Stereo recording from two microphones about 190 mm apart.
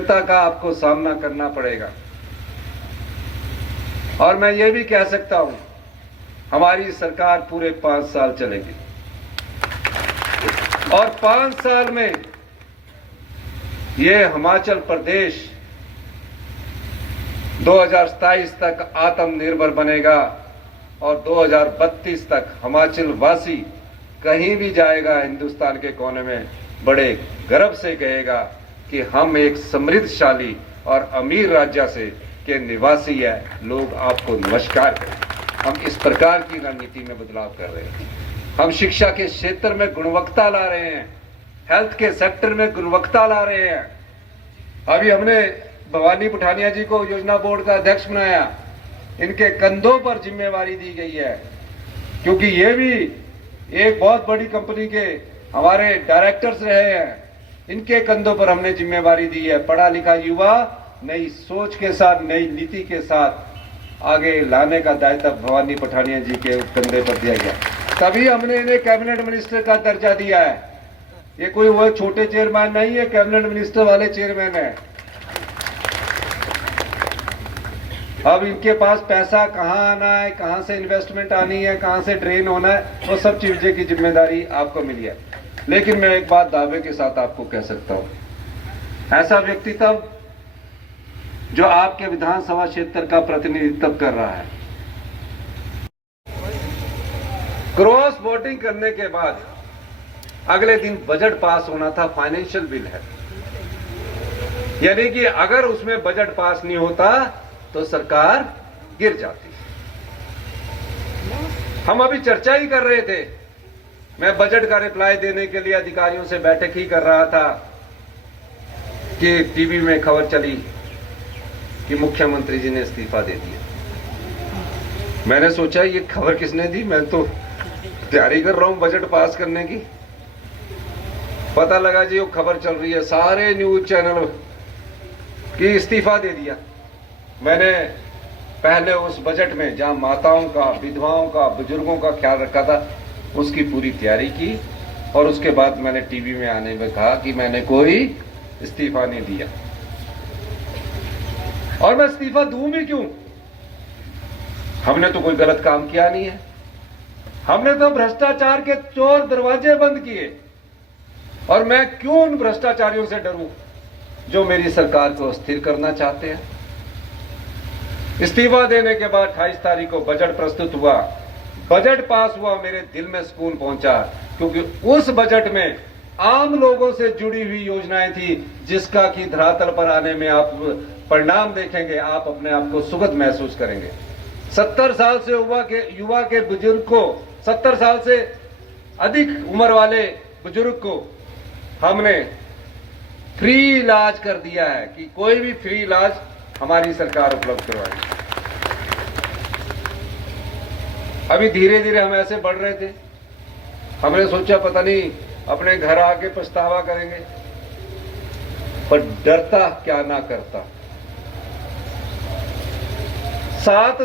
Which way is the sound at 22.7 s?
45° left (ahead or behind).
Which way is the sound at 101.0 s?
35° left (ahead or behind).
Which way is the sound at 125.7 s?
45° left (ahead or behind).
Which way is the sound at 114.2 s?
40° left (ahead or behind).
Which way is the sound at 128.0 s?
50° left (ahead or behind).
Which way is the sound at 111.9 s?
40° left (ahead or behind).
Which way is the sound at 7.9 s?
45° left (ahead or behind).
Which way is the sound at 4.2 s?
45° left (ahead or behind).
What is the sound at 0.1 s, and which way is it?
A man's voice, 45° left (ahead or behind).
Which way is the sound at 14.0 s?
45° left (ahead or behind).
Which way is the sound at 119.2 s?
45° left (ahead or behind).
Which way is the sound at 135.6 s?
45° left (ahead or behind).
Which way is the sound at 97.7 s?
40° left (ahead or behind).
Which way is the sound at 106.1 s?
35° left (ahead or behind).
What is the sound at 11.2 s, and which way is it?
A man's voice, 45° left (ahead or behind).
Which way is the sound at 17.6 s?
45° left (ahead or behind).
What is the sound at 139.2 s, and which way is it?
Speech, 35° left (ahead or behind).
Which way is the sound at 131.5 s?
45° left (ahead or behind).